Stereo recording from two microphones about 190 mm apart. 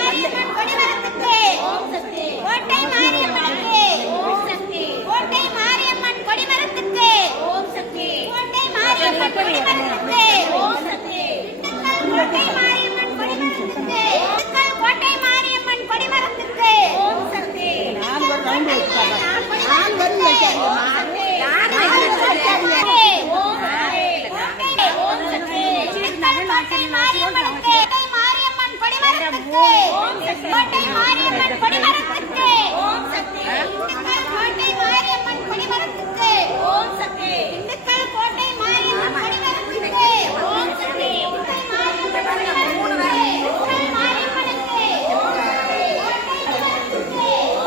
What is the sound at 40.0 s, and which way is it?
Children playing, 15° right (ahead or behind).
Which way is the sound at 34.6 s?
15° right (ahead or behind).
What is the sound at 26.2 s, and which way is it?
Children playing, 10° right (ahead or behind).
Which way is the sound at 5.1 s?
10° right (ahead or behind).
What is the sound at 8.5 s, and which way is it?
Chatter, 10° right (ahead or behind).